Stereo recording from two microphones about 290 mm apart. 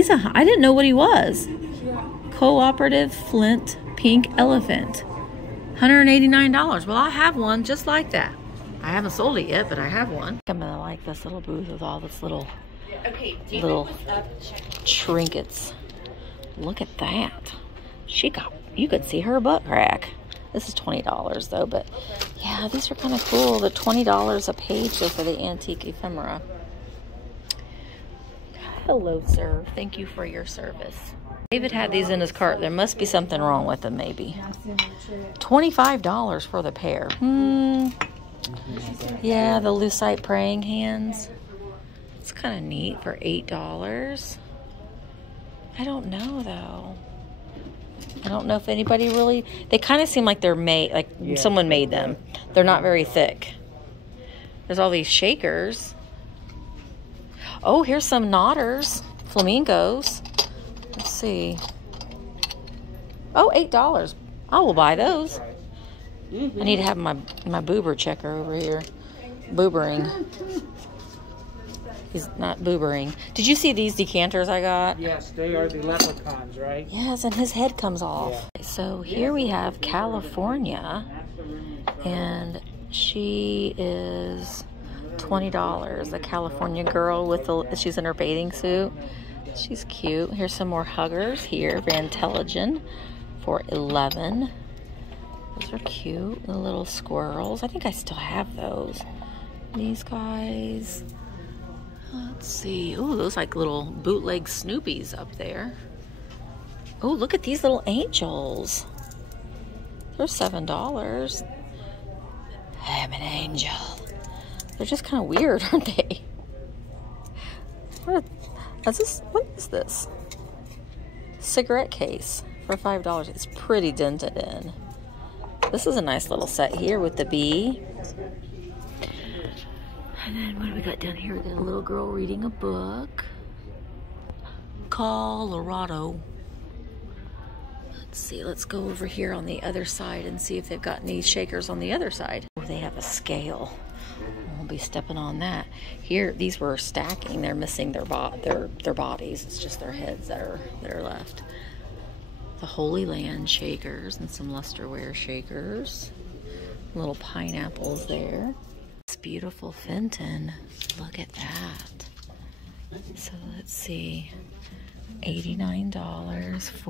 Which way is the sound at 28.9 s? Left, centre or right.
Right.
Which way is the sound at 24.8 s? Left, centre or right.
Right.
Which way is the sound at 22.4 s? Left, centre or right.
Centre.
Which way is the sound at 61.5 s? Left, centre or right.
Right.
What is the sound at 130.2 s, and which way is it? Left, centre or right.
Speech, centre.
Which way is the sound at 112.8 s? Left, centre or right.
Centre.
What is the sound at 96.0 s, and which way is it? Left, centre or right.
Speech, centre.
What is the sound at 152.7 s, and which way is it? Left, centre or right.
A woman's voice, left.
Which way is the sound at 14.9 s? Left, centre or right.
Centre.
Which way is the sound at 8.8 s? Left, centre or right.
Centre.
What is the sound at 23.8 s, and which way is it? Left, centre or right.
Speech, centre.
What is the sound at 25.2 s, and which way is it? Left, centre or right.
Speech, centre.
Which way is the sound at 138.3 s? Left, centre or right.
Centre.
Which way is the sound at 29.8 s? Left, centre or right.
Centre.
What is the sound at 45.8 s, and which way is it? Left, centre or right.
Speech, centre.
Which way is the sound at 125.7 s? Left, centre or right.
Centre.